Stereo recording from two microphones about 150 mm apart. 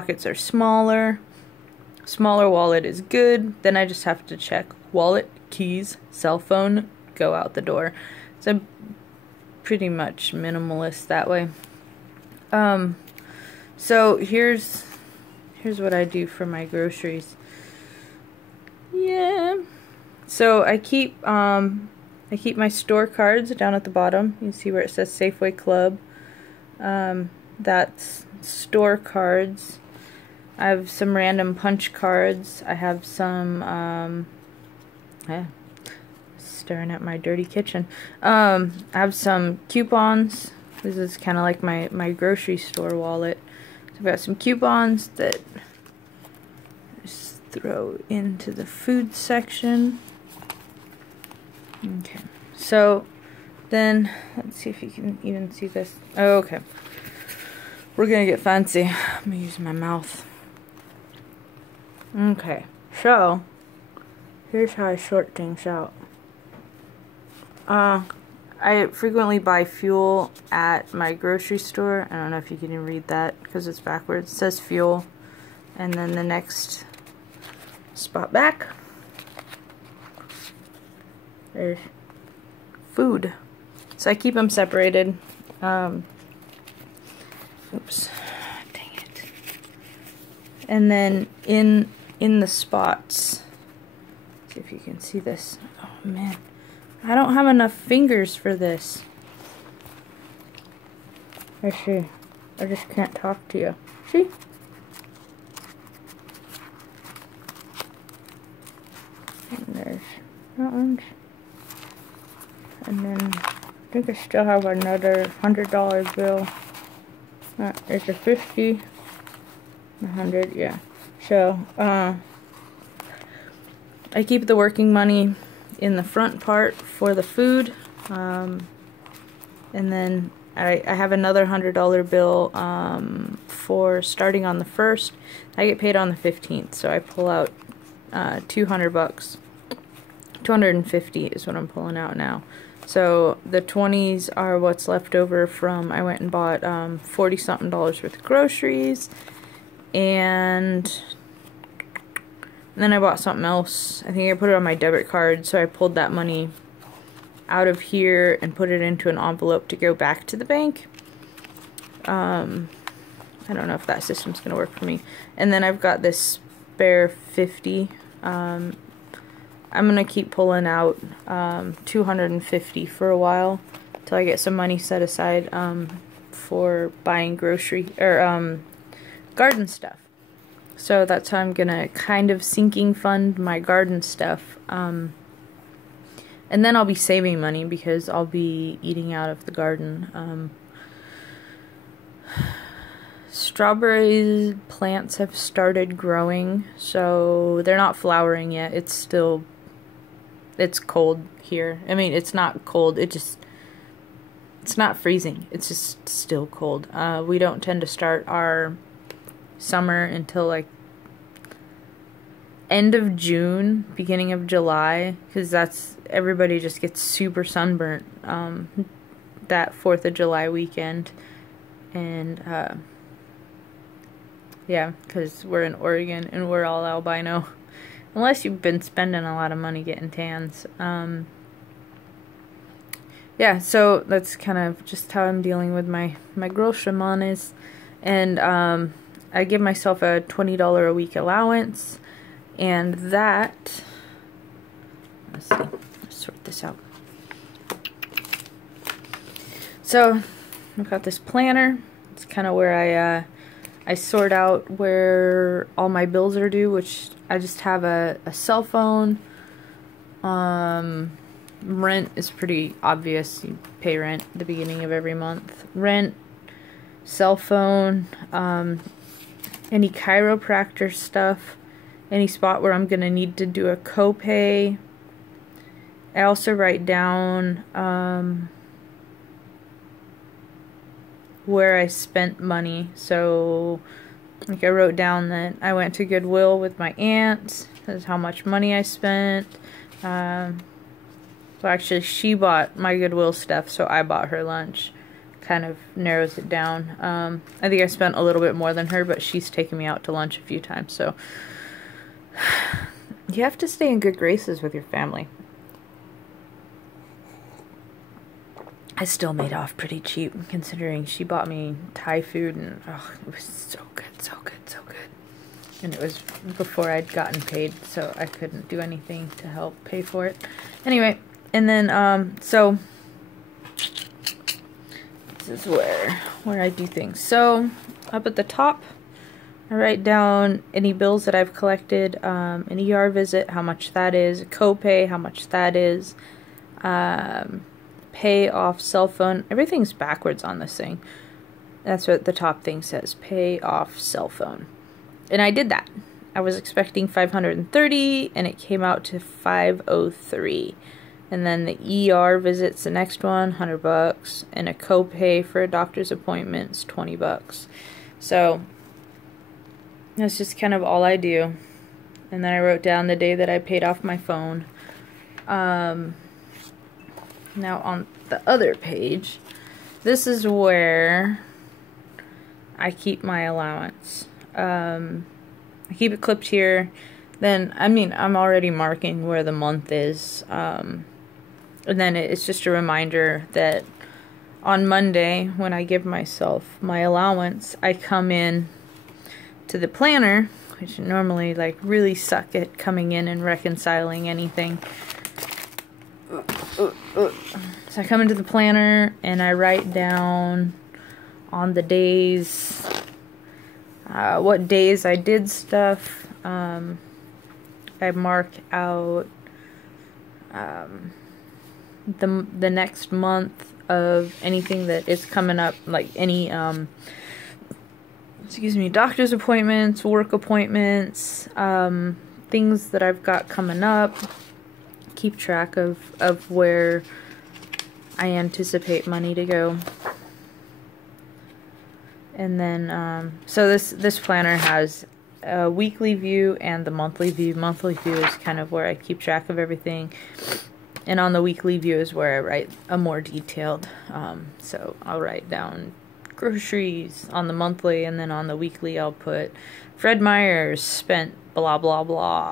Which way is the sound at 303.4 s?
15° left (ahead or behind).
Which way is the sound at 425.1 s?
20° left (ahead or behind).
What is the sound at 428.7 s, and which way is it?
Speech, 20° left (ahead or behind).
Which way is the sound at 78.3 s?
20° left (ahead or behind).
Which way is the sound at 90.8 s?
20° left (ahead or behind).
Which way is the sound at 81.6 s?
20° left (ahead or behind).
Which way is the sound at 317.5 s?
10° left (ahead or behind).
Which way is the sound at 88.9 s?
55° right (ahead or behind).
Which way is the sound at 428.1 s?
15° left (ahead or behind).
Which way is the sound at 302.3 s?
15° left (ahead or behind).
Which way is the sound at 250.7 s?
10° left (ahead or behind).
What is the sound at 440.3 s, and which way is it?
Speech, 20° left (ahead or behind).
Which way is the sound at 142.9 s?
25° left (ahead or behind).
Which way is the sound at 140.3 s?
25° left (ahead or behind).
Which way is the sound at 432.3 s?
10° left (ahead or behind).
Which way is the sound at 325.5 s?
20° left (ahead or behind).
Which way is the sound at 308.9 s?
15° left (ahead or behind).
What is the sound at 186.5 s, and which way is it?
Speech, 20° left (ahead or behind).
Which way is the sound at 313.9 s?
15° left (ahead or behind).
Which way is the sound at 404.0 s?
15° left (ahead or behind).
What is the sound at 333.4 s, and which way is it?
Speech, 10° left (ahead or behind).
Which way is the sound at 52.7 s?
5° left (ahead or behind).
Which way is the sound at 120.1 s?
20° left (ahead or behind).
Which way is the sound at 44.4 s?
20° left (ahead or behind).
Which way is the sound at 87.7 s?
10° left (ahead or behind).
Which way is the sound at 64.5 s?
20° left (ahead or behind).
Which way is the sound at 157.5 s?
20° left (ahead or behind).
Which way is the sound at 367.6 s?
10° left (ahead or behind).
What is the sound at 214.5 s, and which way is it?
A woman's voice, 15° left (ahead or behind).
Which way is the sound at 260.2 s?
20° left (ahead or behind).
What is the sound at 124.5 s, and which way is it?
Speech, 25° left (ahead or behind).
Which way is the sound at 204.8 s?
20° left (ahead or behind).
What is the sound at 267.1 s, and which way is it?
Speech, 15° left (ahead or behind).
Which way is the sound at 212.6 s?
20° left (ahead or behind).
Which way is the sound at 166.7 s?
25° left (ahead or behind).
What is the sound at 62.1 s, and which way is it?
Speech, 20° left (ahead or behind).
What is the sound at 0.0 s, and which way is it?
Speech, 10° left (ahead or behind).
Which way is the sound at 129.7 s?
25° left (ahead or behind).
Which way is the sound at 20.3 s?
10° left (ahead or behind).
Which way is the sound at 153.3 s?
30° left (ahead or behind).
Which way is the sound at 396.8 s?
10° left (ahead or behind).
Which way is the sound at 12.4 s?
10° left (ahead or behind).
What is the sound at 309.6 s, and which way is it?
Speech, 10° left (ahead or behind).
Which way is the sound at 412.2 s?
20° left (ahead or behind).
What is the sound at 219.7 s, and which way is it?
A woman's voice, 10° left (ahead or behind).